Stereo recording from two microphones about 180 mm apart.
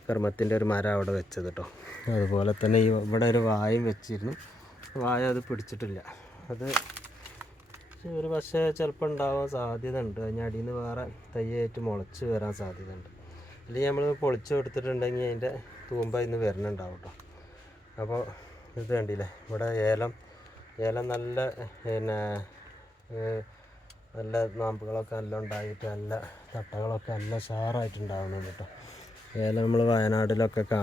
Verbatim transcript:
കർമ്മത്തിൻ്റെ ഒരു മരം അവിടെ വെച്ചത് കേട്ടോ. അതുപോലെ തന്നെ ഈ ഇവിടെ ഒരു വായും വെച്ചിരുന്നു. വായ അത് പിടിച്ചിട്ടില്ല. അത് ഒരു പക്ഷേ ചിലപ്പോൾ ഉണ്ടാവാൻ സാധ്യത ഉണ്ട്. അതിന് അടിയിൽ നിന്ന് വേറെ തയ്യായിട്ട് മുളച്ച് വരാൻ സാധ്യത ഉണ്ട്. അല്ലെങ്കിൽ നമ്മൾ പൊളിച്ച് കൊടുത്തിട്ടുണ്ടെങ്കിൽ അതിൻ്റെ തൂമ്പ ഇന്ന് വരുന്നുണ്ടാവും കേട്ടോ. അപ്പോൾ ഇത് കണ്ടില്ലേ, ഇവിടെ ഏലം ഏലം നല്ല പിന്നെ നല്ല നാമ്പുകളൊക്കെ നല്ല ഉണ്ടായിട്ട് നല്ല തട്ടകളൊക്കെ നല്ല ഉഷാറായിട്ടുണ്ടാവുന്നുണ്ട് കേട്ടോ. ഏലം നമ്മൾ വയനാട്ടിലൊക്കെ കാണാം.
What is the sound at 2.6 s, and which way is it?
Speech, 40° left (ahead or behind).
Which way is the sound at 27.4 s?
30° left (ahead or behind).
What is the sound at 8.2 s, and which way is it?
Speech, 10° left (ahead or behind).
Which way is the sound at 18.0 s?
15° left (ahead or behind).